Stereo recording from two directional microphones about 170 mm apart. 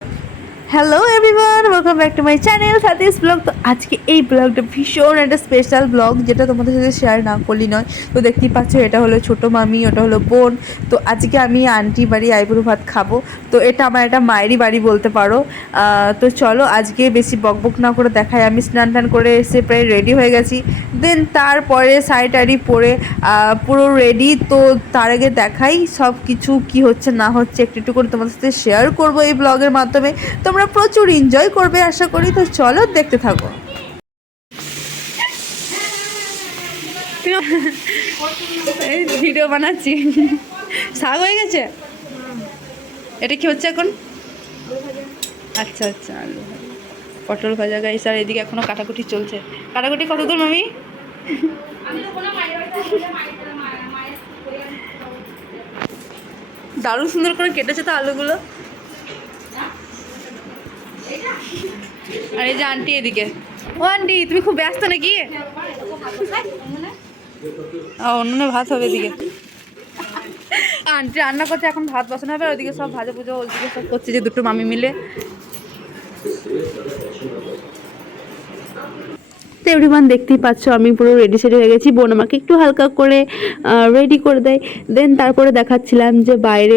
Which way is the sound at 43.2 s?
Centre (ahead or behind).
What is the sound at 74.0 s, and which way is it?
Speech, 15° right (ahead or behind).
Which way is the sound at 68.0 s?
10° left (ahead or behind).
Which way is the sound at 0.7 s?
20° left (ahead or behind).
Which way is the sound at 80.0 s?
5° left (ahead or behind).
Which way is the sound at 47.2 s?
5° left (ahead or behind).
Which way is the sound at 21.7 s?
15° left (ahead or behind).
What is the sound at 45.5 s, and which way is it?
Speech, 5° right (ahead or behind).